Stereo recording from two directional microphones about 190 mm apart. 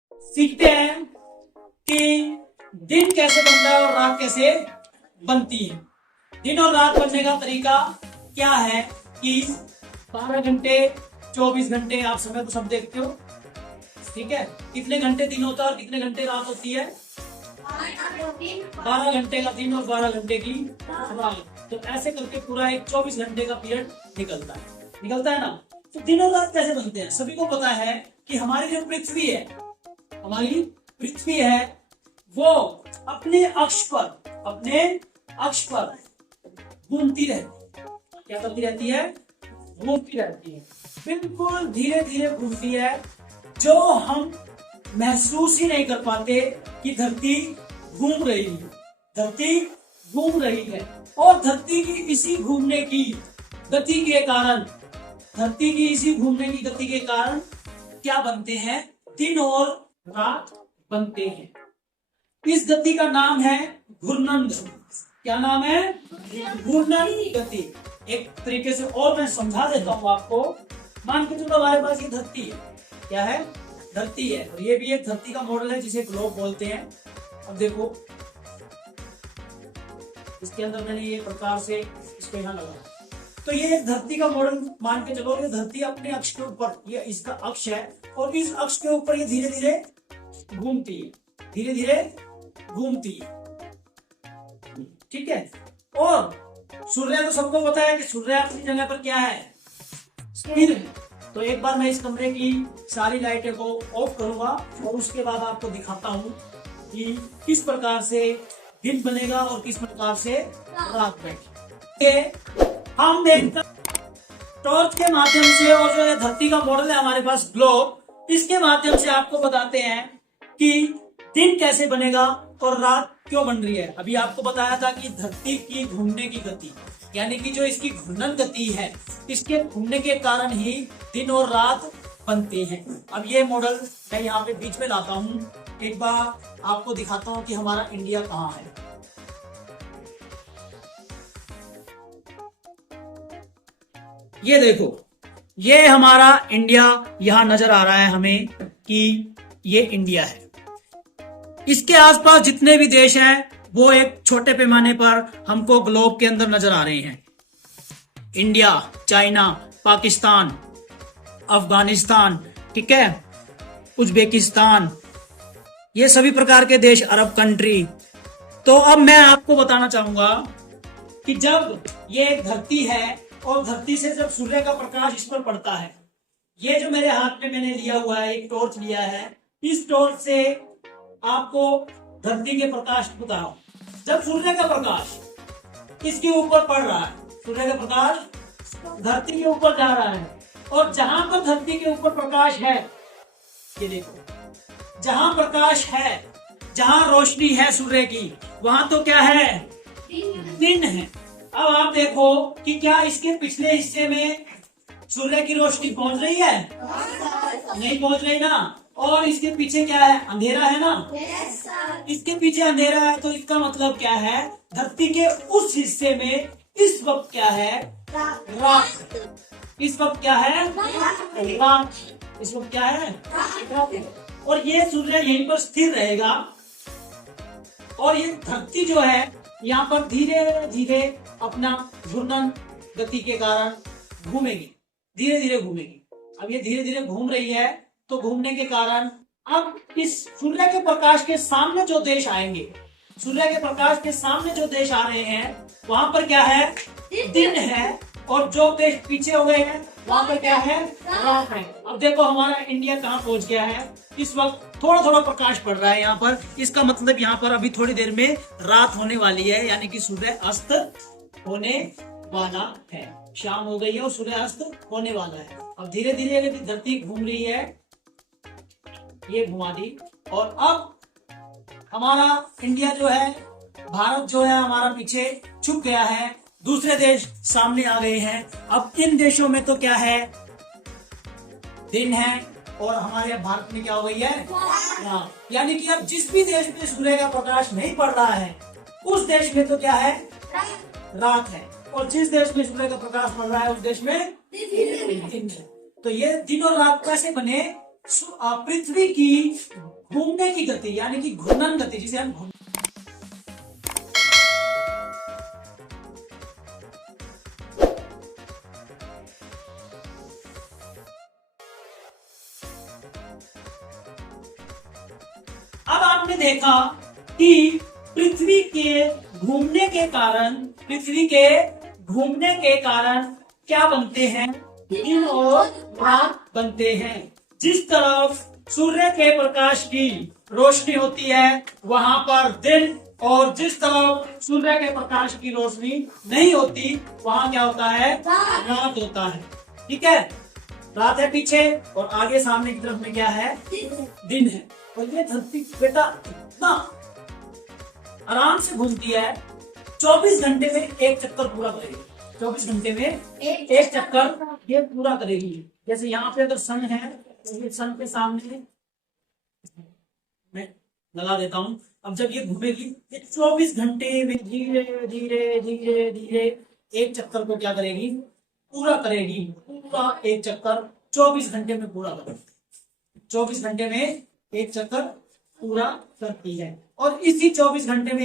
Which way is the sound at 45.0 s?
10° left (ahead or behind).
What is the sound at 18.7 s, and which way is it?
Speech, centre (ahead or behind).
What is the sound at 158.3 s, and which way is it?
Speech, 65° left (ahead or behind).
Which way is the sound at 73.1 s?
5° left (ahead or behind).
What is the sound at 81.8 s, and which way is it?
Music, centre (ahead or behind).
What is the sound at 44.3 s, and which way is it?
Music, centre (ahead or behind).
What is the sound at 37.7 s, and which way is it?
Speech, 5° left (ahead or behind).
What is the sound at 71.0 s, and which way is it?
A man's voice, 5° left (ahead or behind).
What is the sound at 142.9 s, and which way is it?
Music, centre (ahead or behind).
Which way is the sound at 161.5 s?
60° left (ahead or behind).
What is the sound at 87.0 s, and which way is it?
A woman's voice, 5° left (ahead or behind).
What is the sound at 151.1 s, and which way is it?
Music, centre (ahead or behind).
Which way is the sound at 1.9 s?
5° left (ahead or behind).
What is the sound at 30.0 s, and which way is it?
Music, centre (ahead or behind).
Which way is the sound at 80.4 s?
Centre (ahead or behind).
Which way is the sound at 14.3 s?
Centre (ahead or behind).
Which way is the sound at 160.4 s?
Centre (ahead or behind).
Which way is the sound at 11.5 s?
Centre (ahead or behind).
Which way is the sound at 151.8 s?
55° left (ahead or behind).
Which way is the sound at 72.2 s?
Centre (ahead or behind).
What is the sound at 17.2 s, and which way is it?
Music, centre (ahead or behind).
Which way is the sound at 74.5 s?
Centre (ahead or behind).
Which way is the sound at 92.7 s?
Centre (ahead or behind).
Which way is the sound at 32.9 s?
Centre (ahead or behind).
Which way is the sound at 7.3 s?
Centre (ahead or behind).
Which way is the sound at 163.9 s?
55° left (ahead or behind).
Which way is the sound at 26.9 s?
10° left (ahead or behind).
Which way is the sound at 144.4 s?
60° left (ahead or behind).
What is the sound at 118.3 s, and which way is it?
A woman's voice, 10° left (ahead or behind).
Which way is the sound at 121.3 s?
10° left (ahead or behind).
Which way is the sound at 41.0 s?
Centre (ahead or behind).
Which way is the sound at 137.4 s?
15° left (ahead or behind).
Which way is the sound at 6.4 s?
10° left (ahead or behind).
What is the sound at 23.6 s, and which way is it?
Speech, centre (ahead or behind).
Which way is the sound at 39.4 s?
Centre (ahead or behind).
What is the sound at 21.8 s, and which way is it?
Speech, 5° left (ahead or behind).